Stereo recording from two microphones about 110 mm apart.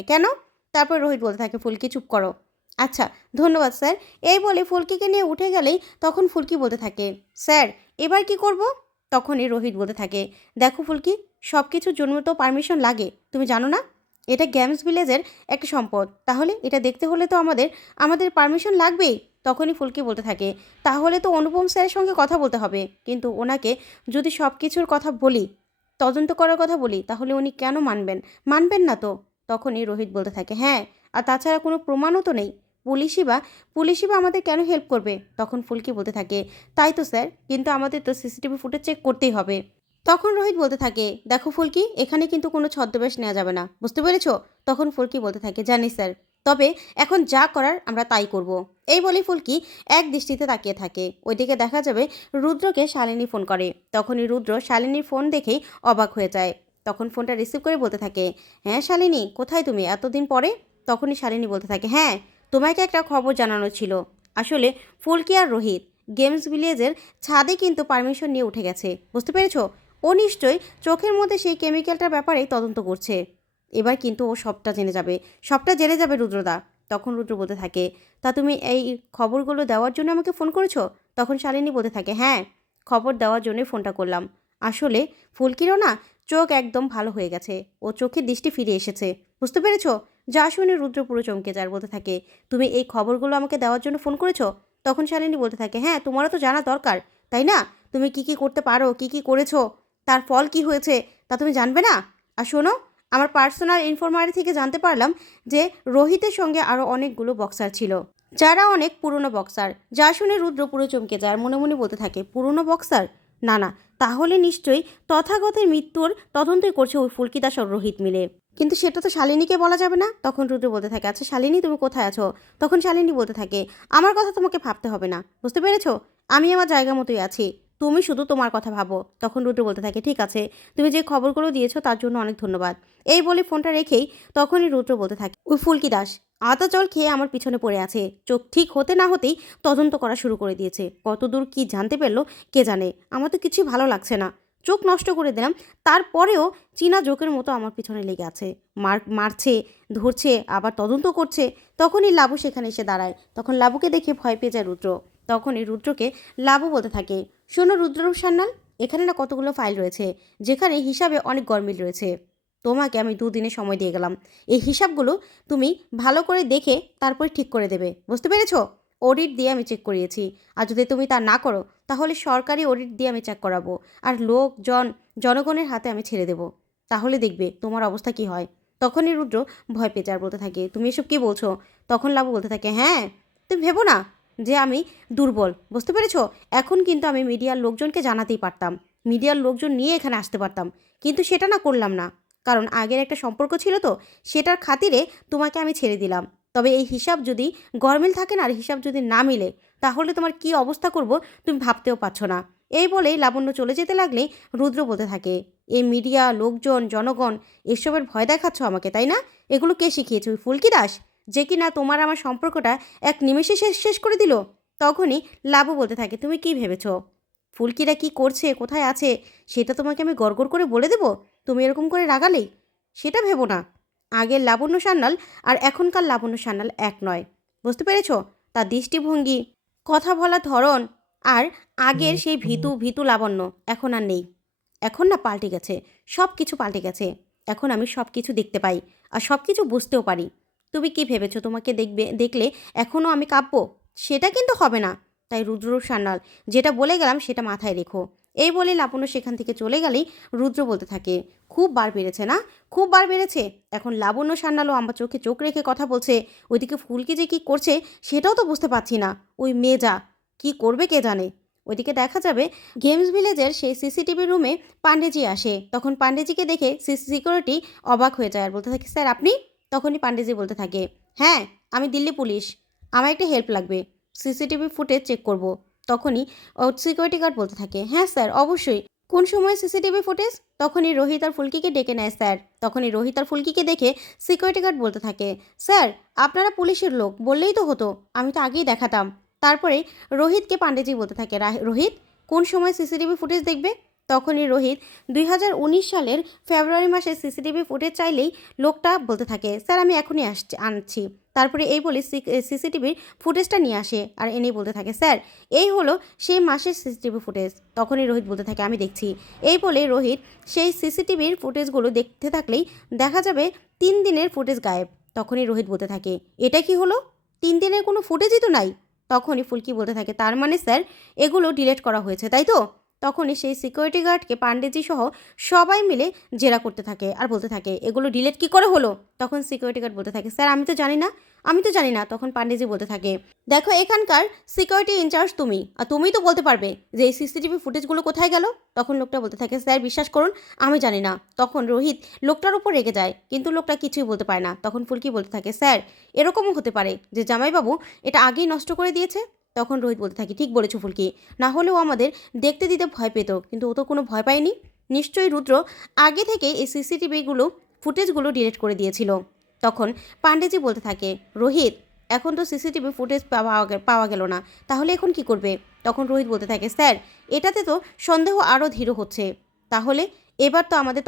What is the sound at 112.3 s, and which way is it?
A woman's voice, 15° left (ahead or behind).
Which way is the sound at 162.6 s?
30° left (ahead or behind).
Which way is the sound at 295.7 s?
45° left (ahead or behind).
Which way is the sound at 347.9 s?
30° left (ahead or behind).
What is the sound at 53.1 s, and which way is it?
Speech, 25° left (ahead or behind).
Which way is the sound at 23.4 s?
30° left (ahead or behind).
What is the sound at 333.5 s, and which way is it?
A woman's voice, 40° left (ahead or behind).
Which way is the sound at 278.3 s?
30° left (ahead or behind).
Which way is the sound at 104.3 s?
30° left (ahead or behind).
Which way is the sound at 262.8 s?
40° left (ahead or behind).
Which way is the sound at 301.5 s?
25° left (ahead or behind).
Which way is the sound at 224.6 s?
15° left (ahead or behind).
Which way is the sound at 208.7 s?
30° left (ahead or behind).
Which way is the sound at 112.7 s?
25° left (ahead or behind).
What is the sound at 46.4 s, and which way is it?
A woman's voice, 30° left (ahead or behind).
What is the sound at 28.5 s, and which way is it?
A woman's voice, 30° left (ahead or behind).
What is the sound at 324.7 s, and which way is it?
A woman's voice, 20° left (ahead or behind).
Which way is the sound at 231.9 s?
25° left (ahead or behind).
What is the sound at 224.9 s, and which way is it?
A woman's voice, 30° left (ahead or behind).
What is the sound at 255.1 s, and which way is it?
Speech, 25° left (ahead or behind).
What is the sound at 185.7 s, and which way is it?
A woman's voice, 30° left (ahead or behind).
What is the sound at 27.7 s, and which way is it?
A woman's voice, 15° left (ahead or behind).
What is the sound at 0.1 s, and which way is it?
A woman's voice, 35° left (ahead or behind).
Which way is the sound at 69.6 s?
25° left (ahead or behind).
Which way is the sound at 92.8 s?
25° left (ahead or behind).